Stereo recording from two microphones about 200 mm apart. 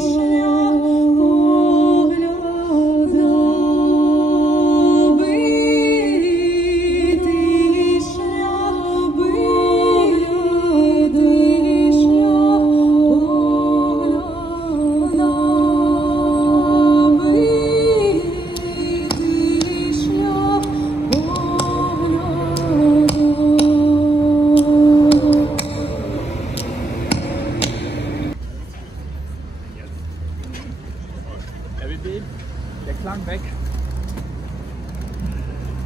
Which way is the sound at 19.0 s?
25° left (ahead or behind).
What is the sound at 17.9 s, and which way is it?
Music, 20° left (ahead or behind).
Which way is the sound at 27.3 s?
55° left (ahead or behind).